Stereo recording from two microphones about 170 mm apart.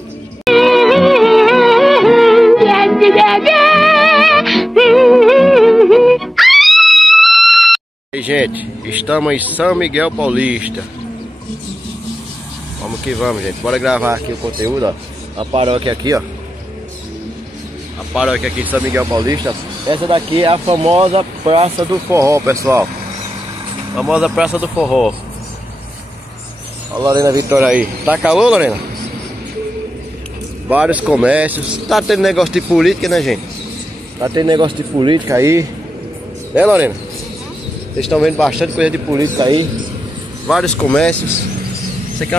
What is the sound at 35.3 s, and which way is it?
Speech, 15° right (ahead or behind).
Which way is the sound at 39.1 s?
20° right (ahead or behind).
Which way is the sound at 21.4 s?
35° right (ahead or behind).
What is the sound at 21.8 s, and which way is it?
Speech, 15° right (ahead or behind).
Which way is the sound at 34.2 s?
25° right (ahead or behind).